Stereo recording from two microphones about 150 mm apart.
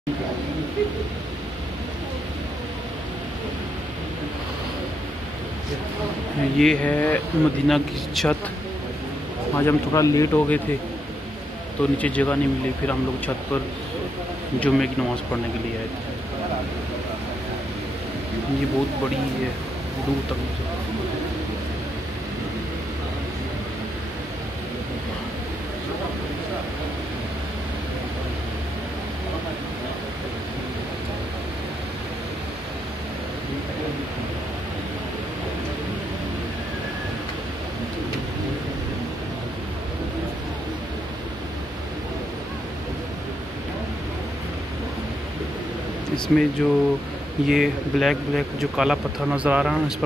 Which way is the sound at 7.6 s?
Centre (ahead or behind).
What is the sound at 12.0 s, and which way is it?
Speech, 10° left (ahead or behind).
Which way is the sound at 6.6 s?
5° left (ahead or behind).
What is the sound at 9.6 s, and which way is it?
Speech, 20° left (ahead or behind).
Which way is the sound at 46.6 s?
5° left (ahead or behind).